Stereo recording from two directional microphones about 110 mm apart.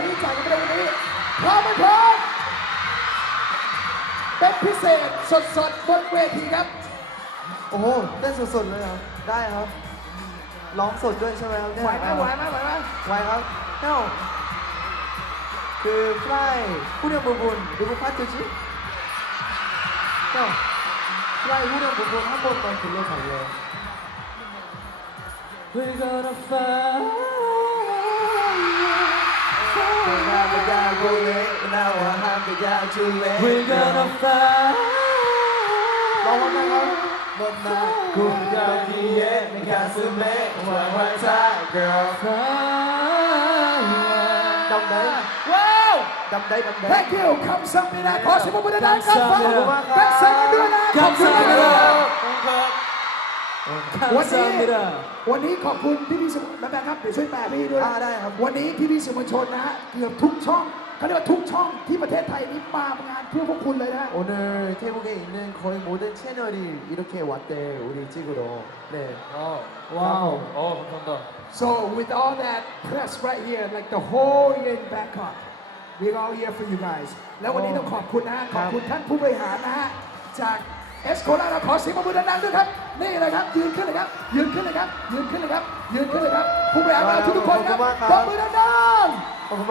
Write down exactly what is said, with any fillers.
ที่จากกันในวันนี้พร้อมไหมพร้อมเป็นพิเศษสดๆบนเวทีครับโอ้โหเต้นสดๆเลยครับได้ครับร้องสดด้วยใช่ไหมครับไหวไหมไหวไหมไหวไหมไหวครับเอ้าคือไฟ후렴 부분누구 파트지? 형 fly 후렴 부분 한 번만 불러달래요. We're gonna fly. 나보다 볼래 나와 함께 가줄래. We're gonna fly. 넌나 꿈꾸기에 내 가슴에 활활 타 girl. Đồng đấy. Wow. Đầm đấy, đầm đấy. Thank you. 감사합니다. 다시 한번 감사합니다. 감사합니다. วันนี้วันนี้ขอบคุณพี่พี่สื่อแม่ครับเดี๋ยวช่วยแปลพี่ด้วยได้ครับวันนี้พี่พี่สื่อมวลชนนะฮะเกือบทุกช่องเขาเรียกว่าทุกช่องที่ประเทศไทยนี้มางานเพื่อพวกคุณเลยนะ 오늘 태국에 있는 거의 모든 채널이 이렇게 왔대 우리 찍으러. 네. 와우. 어 감사합니다. So with all that press right here, like the whole year in Bangkok, we're all here for you guys. แล้ววันนี้ต้องขอบคุณนะขอบคุณท่านผู้บริหารนะฮะจากเอสโคลาเราขอเสียงปรบมือดังๆด้วยครับนี่เลยครับยืนขึ้นเลยครับยืนขึ้นเลยครับยืนขึ้นเลยครับยืนขึ้นเลยครับผู้บริหารเราทุกคนครับปรบมือดังๆ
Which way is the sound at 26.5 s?
40° left (ahead or behind).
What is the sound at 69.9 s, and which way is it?
A man's voice, 35° left (ahead or behind).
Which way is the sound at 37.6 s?
40° left (ahead or behind).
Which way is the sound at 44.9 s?
35° left (ahead or behind).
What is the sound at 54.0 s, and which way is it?
Speech, 30° left (ahead or behind).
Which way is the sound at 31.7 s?
30° left (ahead or behind).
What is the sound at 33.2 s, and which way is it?
Music, 30° left (ahead or behind).